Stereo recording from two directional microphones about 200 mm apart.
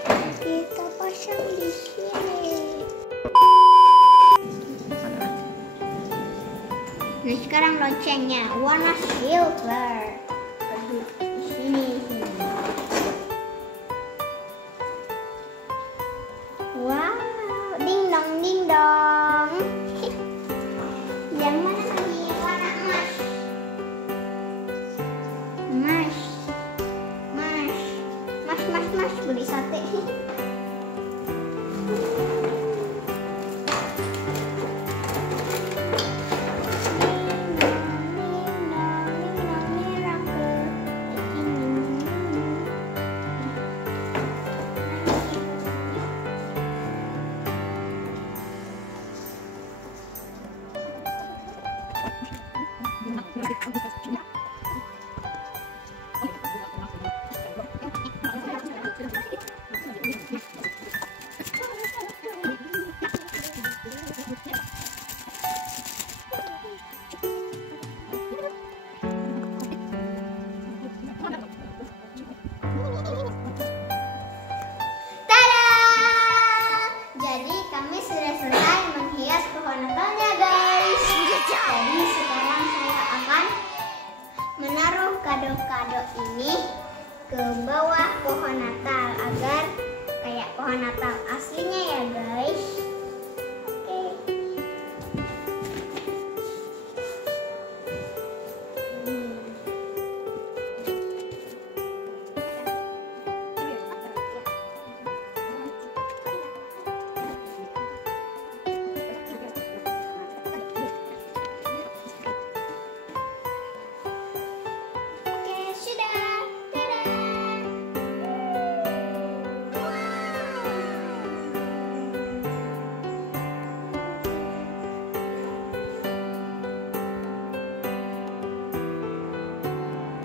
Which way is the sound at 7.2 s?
40° right (ahead or behind).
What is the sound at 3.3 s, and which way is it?
Beep, centre (ahead or behind).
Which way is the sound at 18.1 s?
15° right (ahead or behind).